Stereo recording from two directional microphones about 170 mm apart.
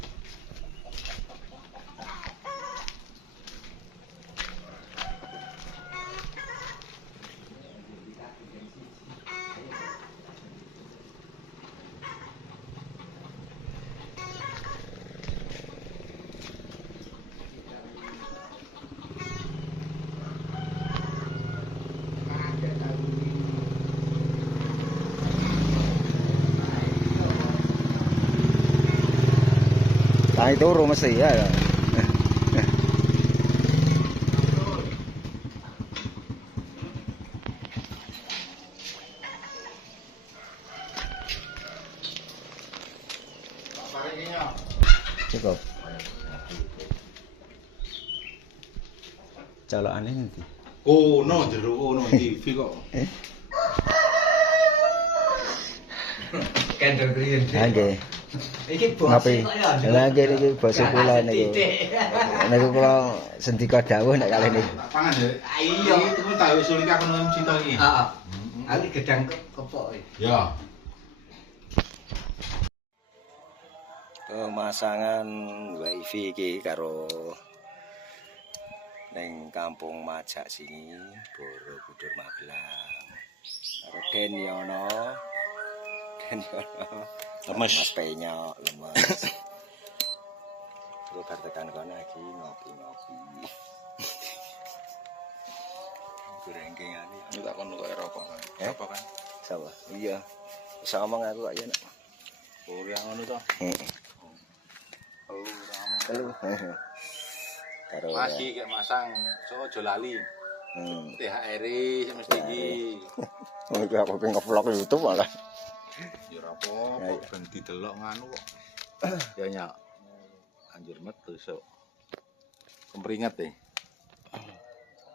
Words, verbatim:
Tayo turo masaya. Cukup. Calokannya nanti. Oh no, jeruk oh no T V kok. Eh? Kender green. Oke. Iki bose kok ya. Lah iki iki bose kula niku. Niku kula sendika dawuh nek kalih niku. Pangan ya. Iya, itu tak wis sulik aku nang cinta iki. Heeh. Aku gedang kepok iki. Ya. Pemasangan wifi iki karo ning Kampung Majak sini, Borobudur Magelang. Karo Den Yono. Den Yono. Lemes. Mas penyok, lemes. Gue kartekan kono lagi ngopi-ngopi. Goreng-goreng ini. Ini tak kono kok rokok kan? Eh? Apa kan? Siapa? Iya. Bisa ngomong aku aja nak. Oh, yang ngono to. Heeh. Oh, ramah. Halo. Masih kayak masang, so ojo lali. Hmm. T H R mesti iki. Oh, iki aku pengen nge-vlog YouTube malah. Ya apa-apa ben didelok nganu kok. Ya nyak. Anjir metu sok. Kempringet e.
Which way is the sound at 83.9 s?
30° right (ahead or behind).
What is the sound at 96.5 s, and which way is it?
Speech, 5° right (ahead or behind).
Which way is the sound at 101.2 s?
Centre (ahead or behind).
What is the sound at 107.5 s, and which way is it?
Bird, 25° left (ahead or behind).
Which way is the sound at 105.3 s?
15° left (ahead or behind).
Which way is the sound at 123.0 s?
10° left (ahead or behind).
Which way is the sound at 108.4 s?
5° right (ahead or behind).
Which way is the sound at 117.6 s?
45° left (ahead or behind).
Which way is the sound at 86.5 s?
25° right (ahead or behind).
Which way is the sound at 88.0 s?
20° right (ahead or behind).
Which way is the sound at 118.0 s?
20° left (ahead or behind).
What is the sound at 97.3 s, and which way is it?
Speech, 40° left (ahead or behind).